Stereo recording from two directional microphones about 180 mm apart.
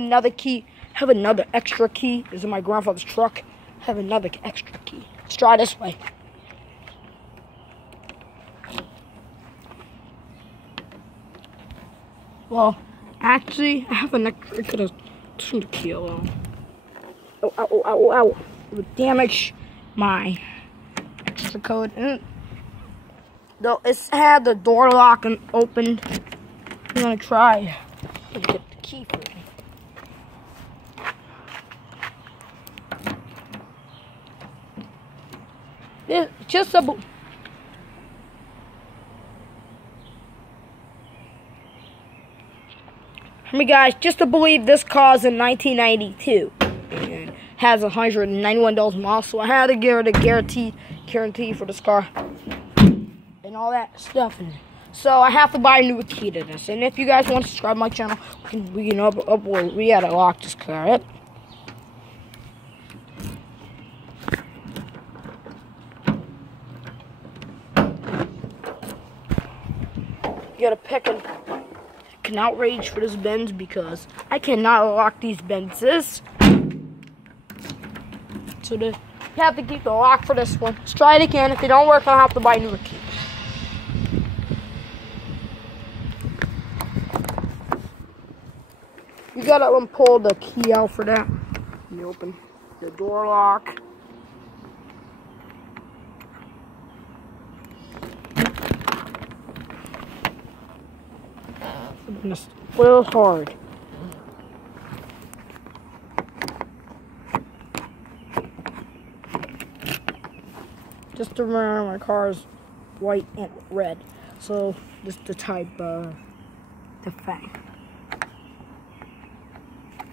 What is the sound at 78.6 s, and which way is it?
Speech, 10° left (ahead or behind).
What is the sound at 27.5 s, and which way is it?
Speech, 10° left (ahead or behind).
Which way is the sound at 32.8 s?
60° left (ahead or behind).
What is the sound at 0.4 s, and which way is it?
A woman's voice, centre (ahead or behind).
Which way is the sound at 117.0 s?
10° left (ahead or behind).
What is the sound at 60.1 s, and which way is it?
Speech, 5° right (ahead or behind).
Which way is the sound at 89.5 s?
20° left (ahead or behind).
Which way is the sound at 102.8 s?
10° left (ahead or behind).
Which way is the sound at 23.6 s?
15° left (ahead or behind).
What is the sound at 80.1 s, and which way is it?
Speech, 20° left (ahead or behind).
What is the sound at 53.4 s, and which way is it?
A woman's voice, 20° left (ahead or behind).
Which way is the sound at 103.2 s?
25° left (ahead or behind).